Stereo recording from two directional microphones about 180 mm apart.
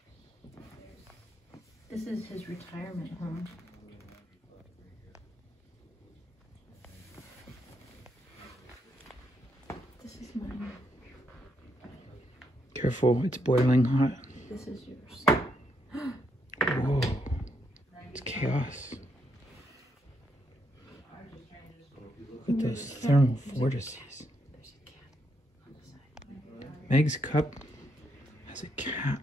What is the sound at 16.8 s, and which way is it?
Computer keyboard, 25° left (ahead or behind).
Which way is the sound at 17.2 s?
45° left (ahead or behind).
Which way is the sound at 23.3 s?
40° left (ahead or behind).